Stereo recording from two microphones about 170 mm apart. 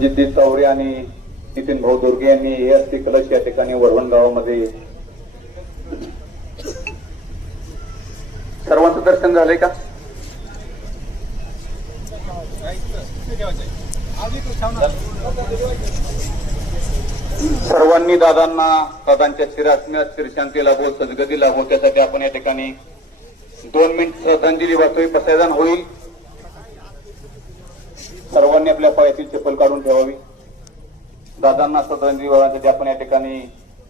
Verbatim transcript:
जिद्दीत चौरे आणि नितीन भाऊ दुर्गे यांनी हे अस्थि कलश या ठिकाणी वरवण गावामध्ये सर्वांचं दर्शन झालंय का? सर्वांनी दादांना दादांच्या चिरात्म्यात चिरशांती लाभो सद्गती लाभो त्यासाठी आपण या ठिकाणी दोन मिनिट श्रद्धांजली वाहतोय. पसायदान होईल. सर्वांनी आपल्या पायातील चप्पल काढून ठेवावी. दादांना श्रद्धांजली वाहण्यासाठी आपण या ठिकाणी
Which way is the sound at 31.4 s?
50° right (ahead or behind).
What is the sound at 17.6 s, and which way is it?
A man's voice, 15° right (ahead or behind).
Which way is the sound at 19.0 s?
90° left.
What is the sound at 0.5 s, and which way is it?
A man's voice, 55° right (ahead or behind).